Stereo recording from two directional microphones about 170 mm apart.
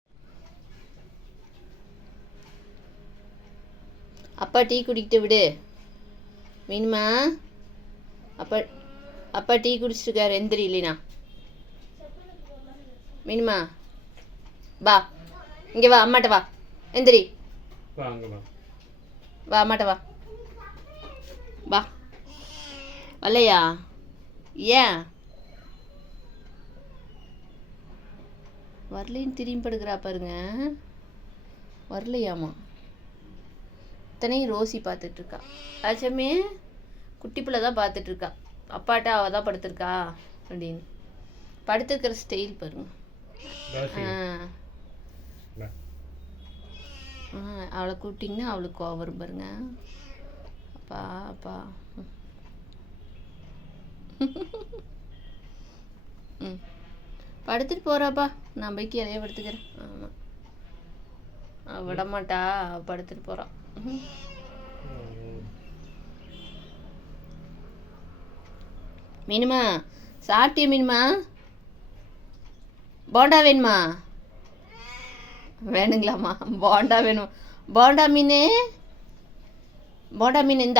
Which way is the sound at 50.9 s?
10° right (ahead or behind).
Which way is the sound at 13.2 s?
15° right (ahead or behind).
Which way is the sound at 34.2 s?
20° right (ahead or behind).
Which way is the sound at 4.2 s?
25° right (ahead or behind).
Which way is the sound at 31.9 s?
25° right (ahead or behind).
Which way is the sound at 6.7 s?
25° right (ahead or behind).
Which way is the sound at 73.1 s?
15° right (ahead or behind).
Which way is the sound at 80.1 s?
25° right (ahead or behind).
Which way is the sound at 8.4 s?
25° right (ahead or behind).